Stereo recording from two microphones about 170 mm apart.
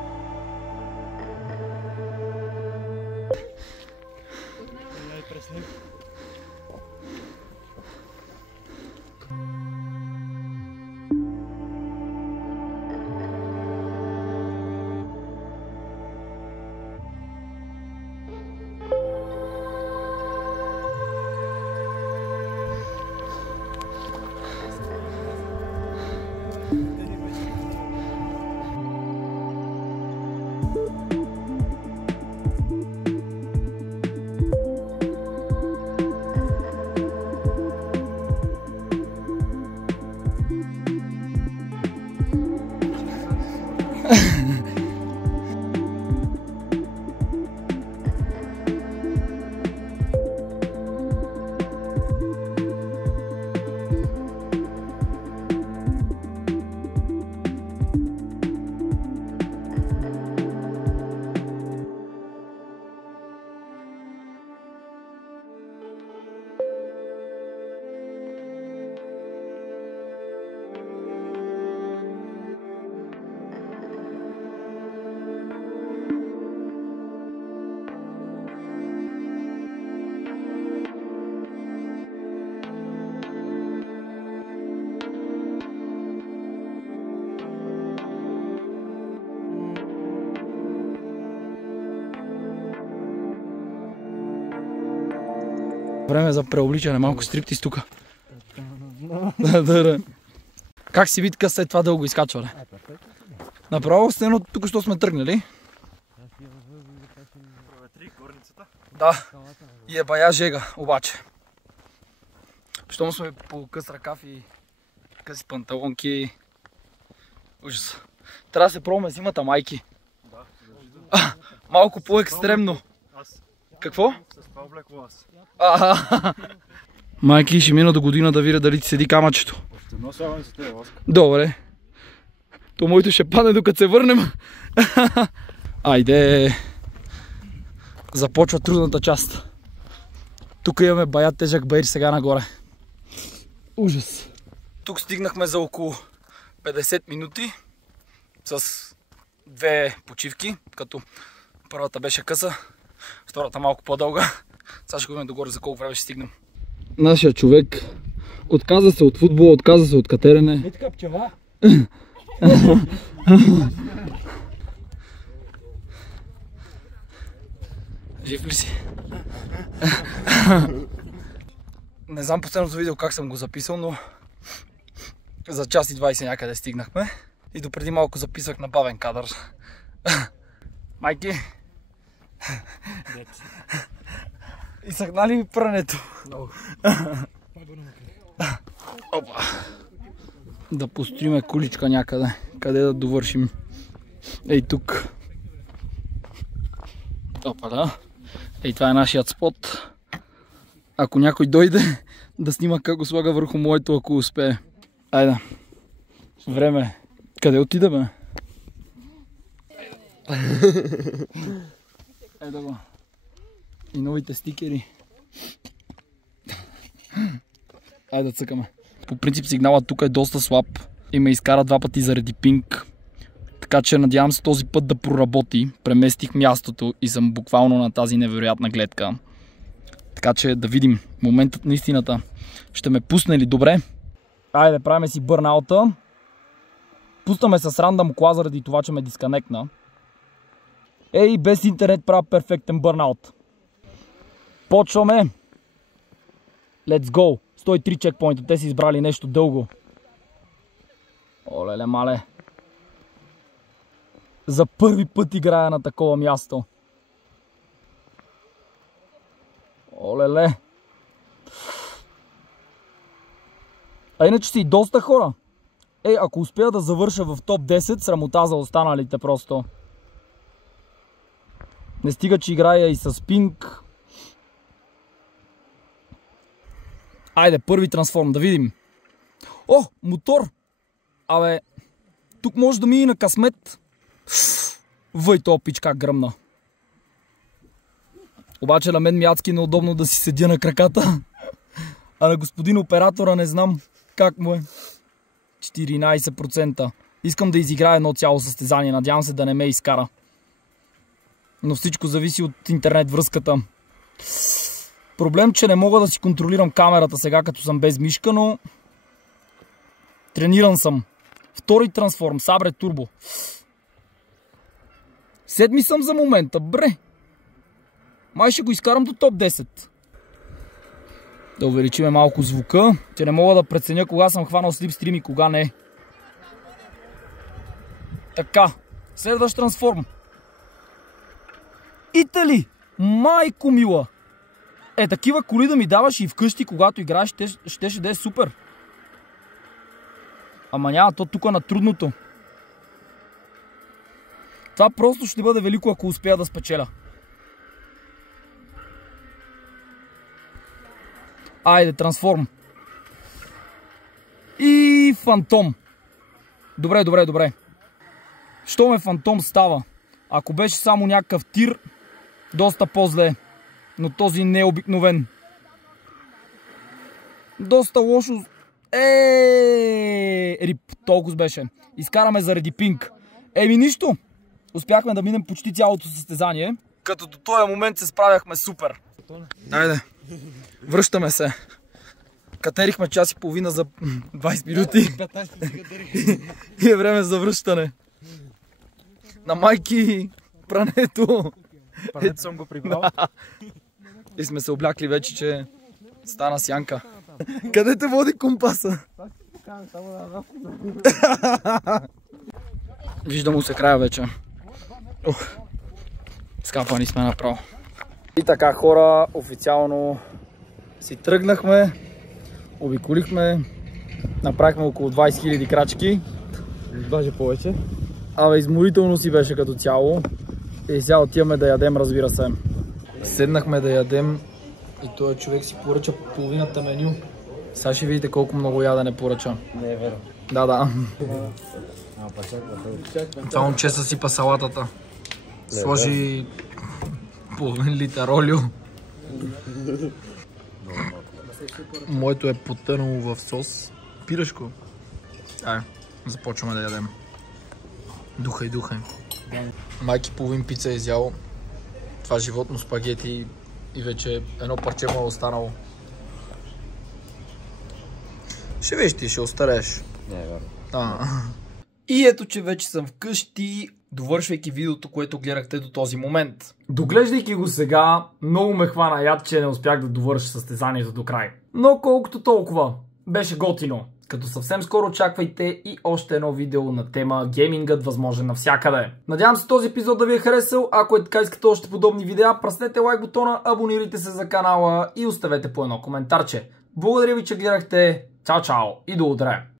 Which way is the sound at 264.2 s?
35° left (ahead or behind).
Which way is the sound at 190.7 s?
15° left (ahead or behind).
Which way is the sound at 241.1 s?
40° left (ahead or behind).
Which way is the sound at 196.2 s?
5° left (ahead or behind).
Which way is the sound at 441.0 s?
10° left (ahead or behind).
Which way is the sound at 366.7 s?
15° right (ahead or behind).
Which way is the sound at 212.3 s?
10° left (ahead or behind).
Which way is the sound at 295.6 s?
60° left (ahead or behind).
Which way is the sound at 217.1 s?
70° left (ahead or behind).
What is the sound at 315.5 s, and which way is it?
Speech, 70° left (ahead or behind).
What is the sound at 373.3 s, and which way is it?
A man's voice, 55° left (ahead or behind).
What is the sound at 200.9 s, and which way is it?
Speech, 5° left (ahead or behind).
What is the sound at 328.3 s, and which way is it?
Speech, 50° left (ahead or behind).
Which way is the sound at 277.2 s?
60° left (ahead or behind).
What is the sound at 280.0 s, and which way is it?
Speech, 65° left (ahead or behind).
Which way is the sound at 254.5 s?
35° left (ahead or behind).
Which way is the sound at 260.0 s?
35° left (ahead or behind).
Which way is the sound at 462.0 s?
5° right (ahead or behind).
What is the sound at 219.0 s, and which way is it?
Speech, 5° left (ahead or behind).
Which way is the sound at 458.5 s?
15° left (ahead or behind).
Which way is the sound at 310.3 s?
55° left (ahead or behind).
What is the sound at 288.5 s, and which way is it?
Speech, 85° left.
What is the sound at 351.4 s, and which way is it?
Speech, 55° left (ahead or behind).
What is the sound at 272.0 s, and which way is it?
Speech, 35° left (ahead or behind).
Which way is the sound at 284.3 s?
80° left.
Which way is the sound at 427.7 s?
10° left (ahead or behind).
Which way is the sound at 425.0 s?
35° right (ahead or behind).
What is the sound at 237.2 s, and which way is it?
Speech, 35° left (ahead or behind).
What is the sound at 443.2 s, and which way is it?
A man's voice, 15° left (ahead or behind).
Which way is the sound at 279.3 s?
70° left (ahead or behind).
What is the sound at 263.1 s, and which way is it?
Vehicle, 35° right (ahead or behind).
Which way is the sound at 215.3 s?
50° left (ahead or behind).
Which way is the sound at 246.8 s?
50° left (ahead or behind).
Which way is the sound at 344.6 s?
60° left (ahead or behind).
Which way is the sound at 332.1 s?
50° left (ahead or behind).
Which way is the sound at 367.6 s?
65° left (ahead or behind).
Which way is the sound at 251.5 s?
40° left (ahead or behind).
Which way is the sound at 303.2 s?
55° left (ahead or behind).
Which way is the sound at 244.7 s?
45° left (ahead or behind).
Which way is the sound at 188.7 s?
25° right (ahead or behind).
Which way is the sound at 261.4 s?
35° left (ahead or behind).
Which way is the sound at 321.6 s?
70° left (ahead or behind).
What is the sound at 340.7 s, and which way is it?
Speech, 45° left (ahead or behind).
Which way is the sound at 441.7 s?
10° left (ahead or behind).